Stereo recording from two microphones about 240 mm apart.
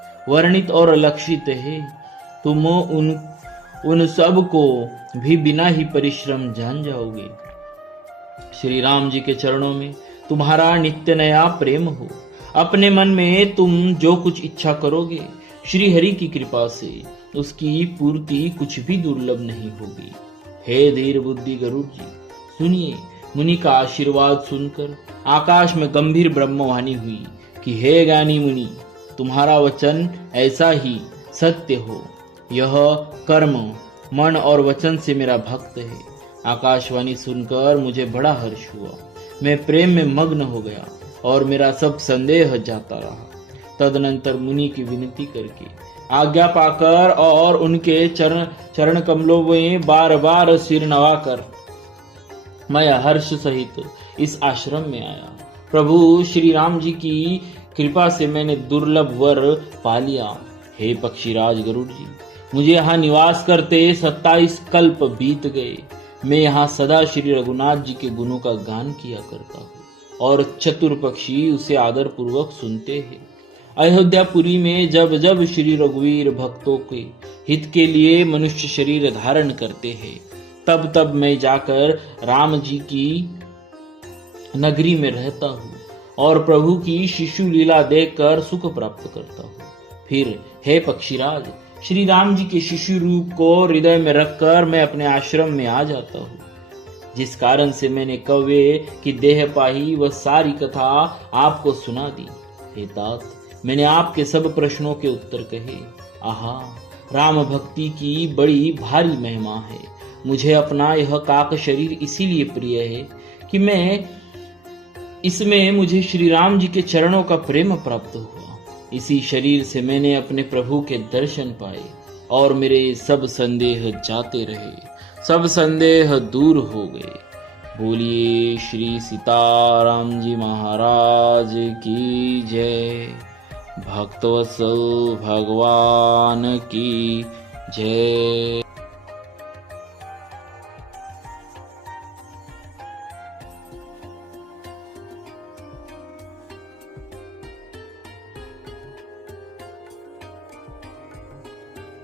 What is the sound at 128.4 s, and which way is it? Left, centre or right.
Music, right.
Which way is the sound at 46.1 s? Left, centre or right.
Right.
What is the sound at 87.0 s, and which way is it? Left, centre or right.
Speech, right.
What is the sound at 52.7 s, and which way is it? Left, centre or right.
Speech, right.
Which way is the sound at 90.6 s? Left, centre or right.
Right.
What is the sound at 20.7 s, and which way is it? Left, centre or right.
Speech, right.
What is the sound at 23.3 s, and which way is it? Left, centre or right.
A man's voice, right.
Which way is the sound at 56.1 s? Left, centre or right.
Right.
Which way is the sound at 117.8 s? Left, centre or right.
Right.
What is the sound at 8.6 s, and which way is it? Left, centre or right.
Speech, right.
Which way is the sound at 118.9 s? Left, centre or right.
Right.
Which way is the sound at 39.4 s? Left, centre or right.
Right.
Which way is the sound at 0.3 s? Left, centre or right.
Right.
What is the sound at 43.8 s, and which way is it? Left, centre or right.
Music, right.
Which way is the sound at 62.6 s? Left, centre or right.
Right.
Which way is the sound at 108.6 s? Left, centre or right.
Right.